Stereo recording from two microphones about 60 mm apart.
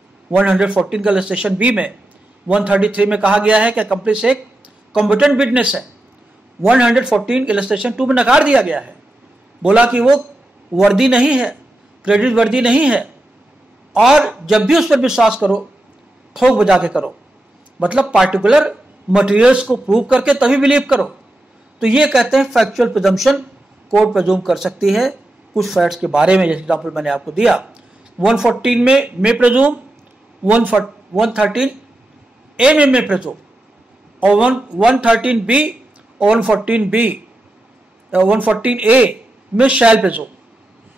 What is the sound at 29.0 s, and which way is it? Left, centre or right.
A man's voice, right.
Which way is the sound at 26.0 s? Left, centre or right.
Centre.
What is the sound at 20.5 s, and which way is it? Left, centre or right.
Speech, centre.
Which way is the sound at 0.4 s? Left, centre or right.
Centre.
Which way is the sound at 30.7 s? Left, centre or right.
Centre.